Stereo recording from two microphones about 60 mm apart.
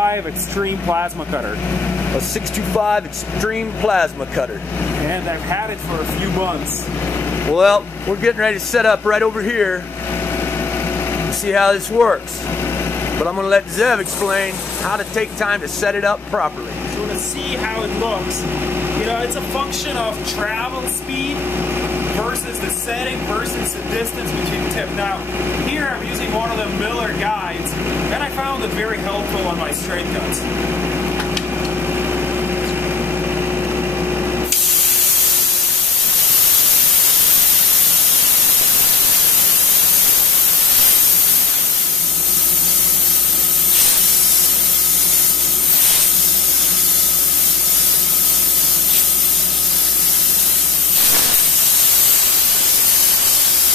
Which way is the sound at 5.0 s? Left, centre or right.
Right.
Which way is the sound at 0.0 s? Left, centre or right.
Right.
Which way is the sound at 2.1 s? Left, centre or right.
Centre.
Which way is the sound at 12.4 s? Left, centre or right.
Left.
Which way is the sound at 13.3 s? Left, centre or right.
Centre.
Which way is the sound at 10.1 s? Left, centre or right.
Left.